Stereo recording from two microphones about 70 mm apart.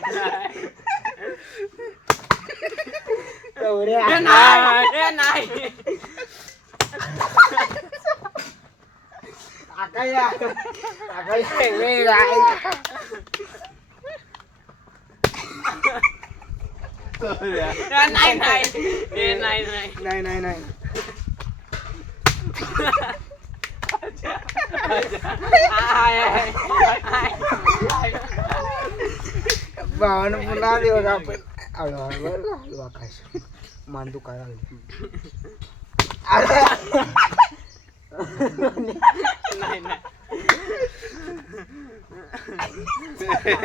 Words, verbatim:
नाही नाही नाही नाही नाही भावानं पुन्हा आली बघा आपण हळूहळू आकाश मान दुखायला लागली नाही नाही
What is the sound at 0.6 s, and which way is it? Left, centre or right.
Dog, centre.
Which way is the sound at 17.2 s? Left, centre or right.
Centre.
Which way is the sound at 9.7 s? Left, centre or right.
Left.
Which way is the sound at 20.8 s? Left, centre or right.
Centre.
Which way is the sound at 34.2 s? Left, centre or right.
Centre.